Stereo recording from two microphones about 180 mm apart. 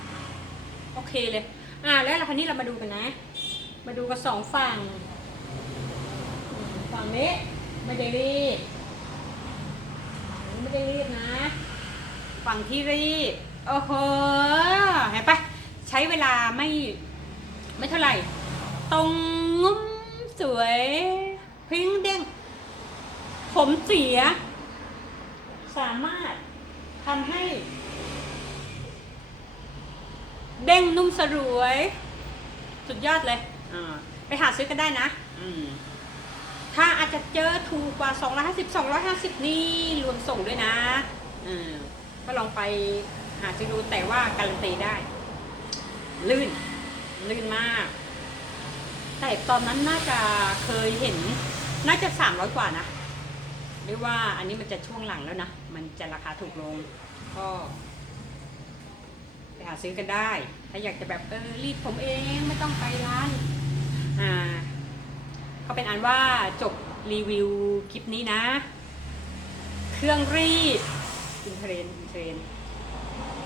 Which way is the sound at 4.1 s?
10° left (ahead or behind).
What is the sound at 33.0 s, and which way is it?
A woman's voice, centre (ahead or behind).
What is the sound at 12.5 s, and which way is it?
A woman's voice, 10° left (ahead or behind).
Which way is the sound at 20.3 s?
5° left (ahead or behind).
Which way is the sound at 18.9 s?
Centre (ahead or behind).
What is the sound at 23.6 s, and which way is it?
A woman's voice, 10° left (ahead or behind).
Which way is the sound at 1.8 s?
10° left (ahead or behind).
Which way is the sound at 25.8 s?
20° left (ahead or behind).